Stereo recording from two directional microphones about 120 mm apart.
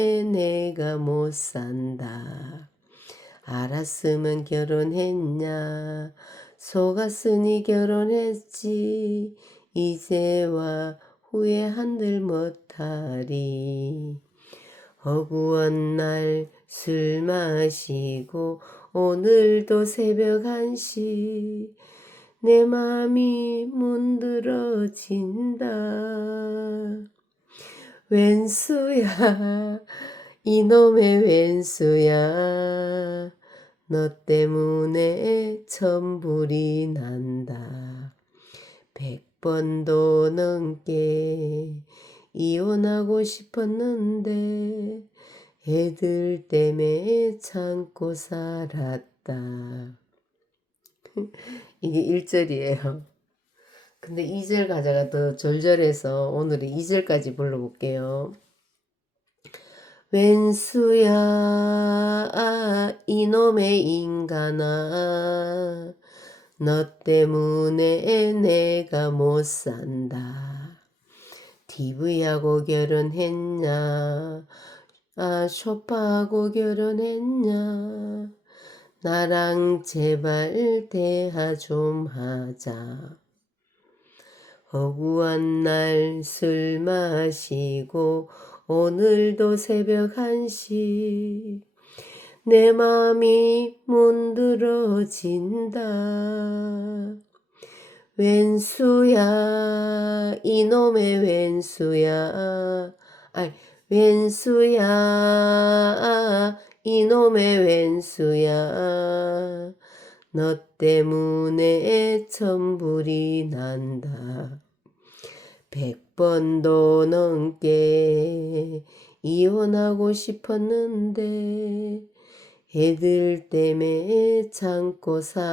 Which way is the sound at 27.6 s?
25° left (ahead or behind).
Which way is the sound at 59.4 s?
25° left (ahead or behind).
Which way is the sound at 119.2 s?
25° left (ahead or behind).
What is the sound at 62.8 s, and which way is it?
Mantra, 25° left (ahead or behind).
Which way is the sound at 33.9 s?
30° left (ahead or behind).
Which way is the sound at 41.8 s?
30° left (ahead or behind).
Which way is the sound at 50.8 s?
30° left (ahead or behind).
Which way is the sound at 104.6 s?
20° left (ahead or behind).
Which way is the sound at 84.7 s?
20° left (ahead or behind).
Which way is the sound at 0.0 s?
25° left (ahead or behind).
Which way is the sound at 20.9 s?
20° left (ahead or behind).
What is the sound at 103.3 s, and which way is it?
Speech, 25° left (ahead or behind).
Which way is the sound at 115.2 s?
25° left (ahead or behind).